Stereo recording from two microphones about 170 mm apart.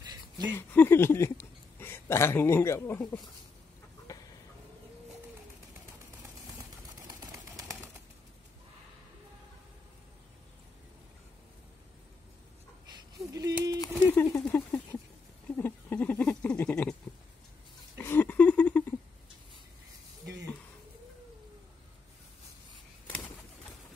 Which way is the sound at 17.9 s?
15° left (ahead or behind).